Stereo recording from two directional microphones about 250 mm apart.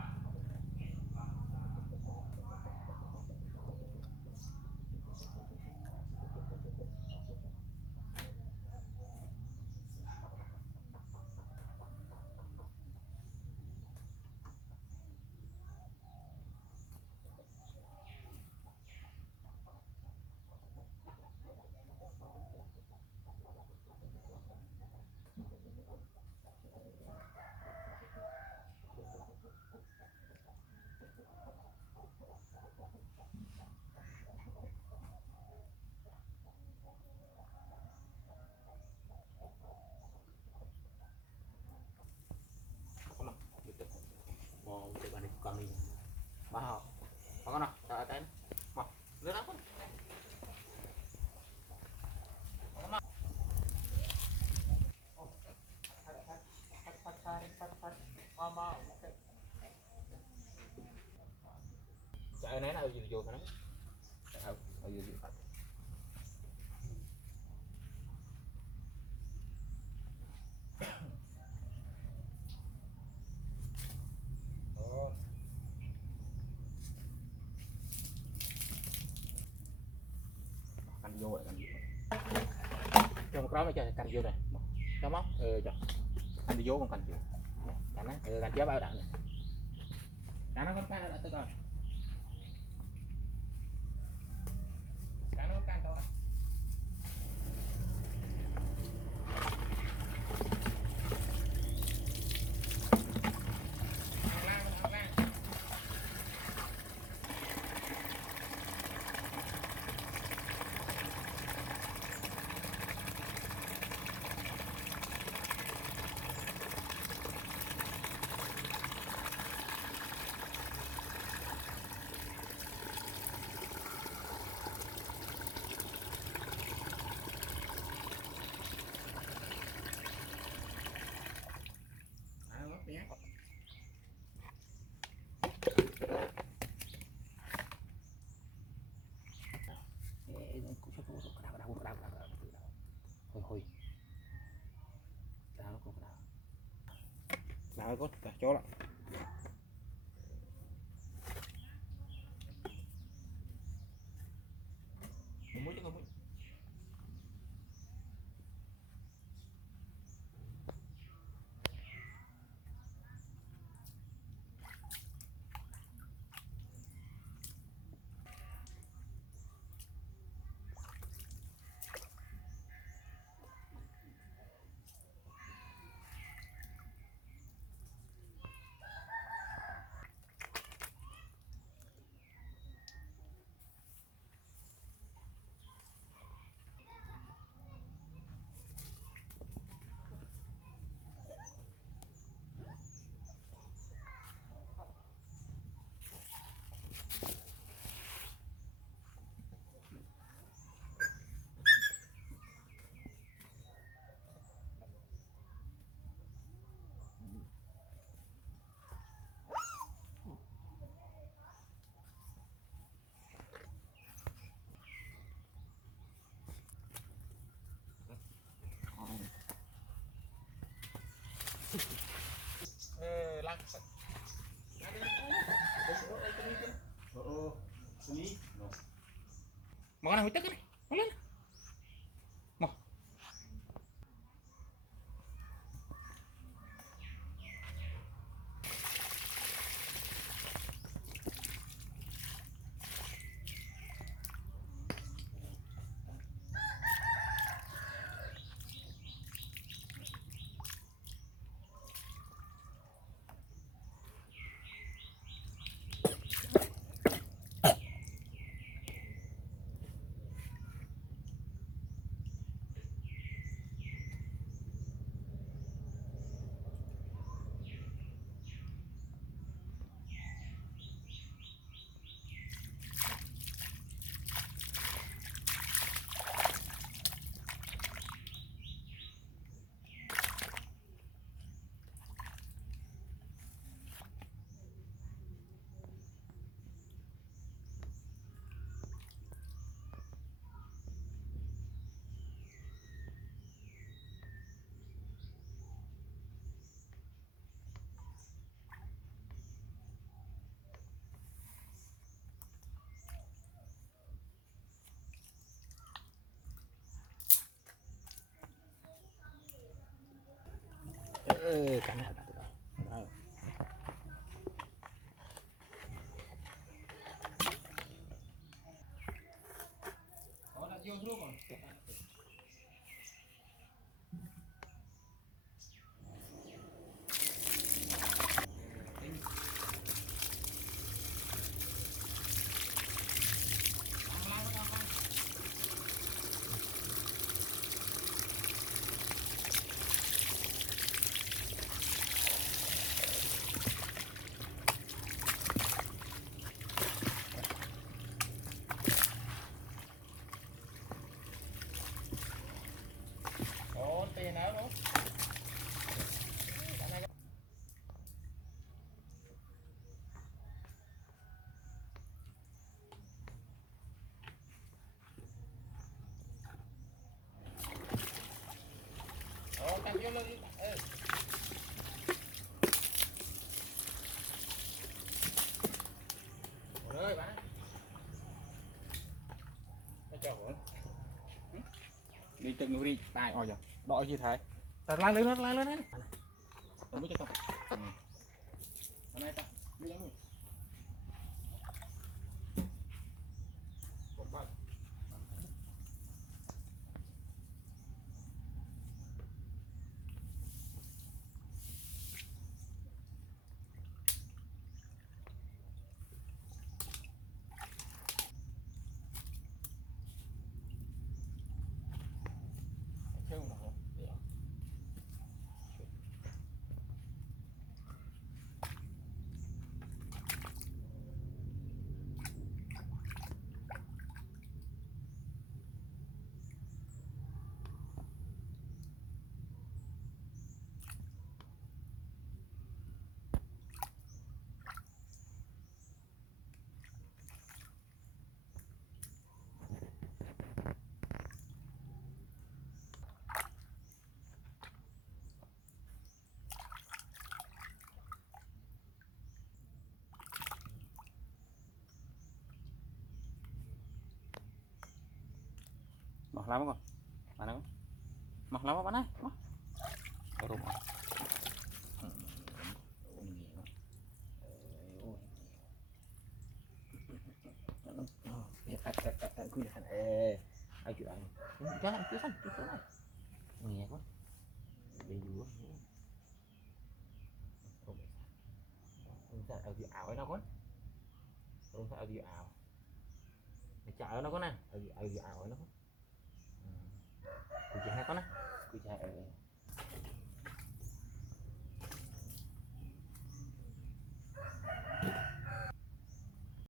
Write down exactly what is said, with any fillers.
Mahal. Makan ah, tak ada. Mah, lihat apa? Oh, hat hat hat hat hat hat mama. Chạy này nào vô vô cái đó. Chạy ở vô vô. Vô lại trong cái đó nó cho canh vô này cho móc ừ cho anh đi vô con canh vô canh á ừ canh chế bao đạn này canh nó có canh lại tôi coi canh nó có canh đâu Hôi nào con nào nào có cả chó lại mũi chứ không mũi eh langsung oh sini no makan hutan kan makan mau Eh, kanan tu. Ah. Awak nak jauh dulu kan? Yo lo digo, eh. Ôi bán. Nó cho hồn. Đi từng người đi, tài ỏi rồi. Đợi gì thế? Ta lăn lên lên lên lên. Không biết cho tao. Hôm nay ta đi lắm rồi. Mắc lắm không? Mana không? Mắc lắm không bạn ơi? Mắc. Rụm. Aku dah eh, aku dah. Jangan tu san, tu san. Ni apa? Baju. Kita ada ảo nó con. Chúng ta ada ảo. Mày chạy nó con nè, ada ada ảo nó con. Cùi chạy con nè, cùi chạy ở đây.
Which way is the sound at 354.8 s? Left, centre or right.
Centre.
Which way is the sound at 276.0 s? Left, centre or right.
Centre.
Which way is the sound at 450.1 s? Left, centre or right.
Centre.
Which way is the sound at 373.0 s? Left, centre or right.
Right.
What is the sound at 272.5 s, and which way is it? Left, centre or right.
Drip, centre.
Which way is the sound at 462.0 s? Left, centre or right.
Centre.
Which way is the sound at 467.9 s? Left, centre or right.
Centre.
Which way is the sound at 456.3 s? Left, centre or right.
Centre.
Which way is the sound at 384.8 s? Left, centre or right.
Centre.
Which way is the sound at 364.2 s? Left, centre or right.
Centre.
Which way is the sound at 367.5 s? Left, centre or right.
Centre.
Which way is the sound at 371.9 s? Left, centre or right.
Centre.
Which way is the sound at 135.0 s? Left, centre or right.
Centre.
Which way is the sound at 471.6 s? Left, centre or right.
Centre.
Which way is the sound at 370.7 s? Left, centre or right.
Centre.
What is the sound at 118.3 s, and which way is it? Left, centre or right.
Water, centre.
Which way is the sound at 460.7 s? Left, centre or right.
Centre.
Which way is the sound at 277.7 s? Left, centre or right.
Centre.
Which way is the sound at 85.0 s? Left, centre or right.
Centre.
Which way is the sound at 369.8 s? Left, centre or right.
Right.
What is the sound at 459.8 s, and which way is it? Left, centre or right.
Water, centre.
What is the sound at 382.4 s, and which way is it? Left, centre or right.
Speech, right.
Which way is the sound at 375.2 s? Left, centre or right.
Centre.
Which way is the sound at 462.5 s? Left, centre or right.
Centre.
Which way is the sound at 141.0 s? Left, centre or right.
Centre.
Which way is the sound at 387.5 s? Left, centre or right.
Centre.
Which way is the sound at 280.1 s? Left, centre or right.
Centre.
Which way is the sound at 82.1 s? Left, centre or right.
Centre.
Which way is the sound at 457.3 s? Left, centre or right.
Centre.